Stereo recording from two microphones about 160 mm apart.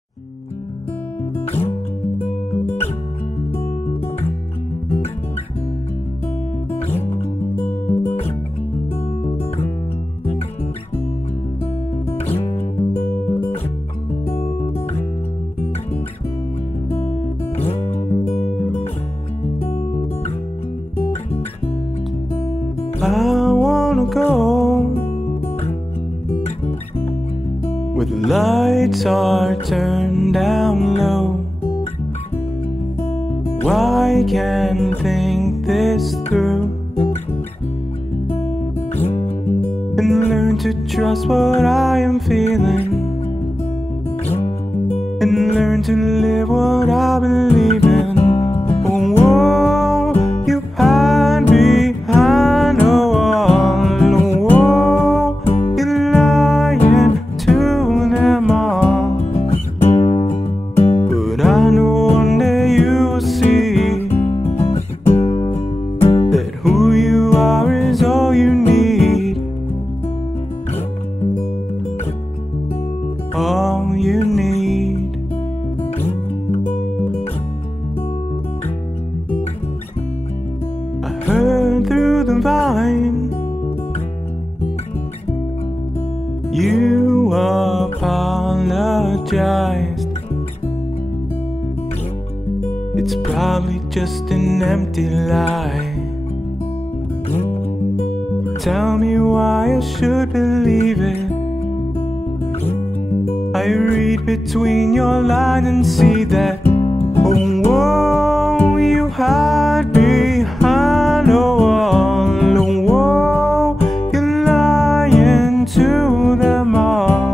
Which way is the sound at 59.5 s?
40° left (ahead or behind).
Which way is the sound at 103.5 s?
Centre (ahead or behind).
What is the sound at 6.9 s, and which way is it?
Music, 40° left (ahead or behind).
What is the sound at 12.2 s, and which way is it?
Music, 40° left (ahead or behind).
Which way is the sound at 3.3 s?
40° left (ahead or behind).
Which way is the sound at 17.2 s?
40° left (ahead or behind).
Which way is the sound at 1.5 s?
40° left (ahead or behind).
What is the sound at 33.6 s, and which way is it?
Music, centre (ahead or behind).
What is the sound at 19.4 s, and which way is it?
Music, 40° left (ahead or behind).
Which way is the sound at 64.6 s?
40° left (ahead or behind).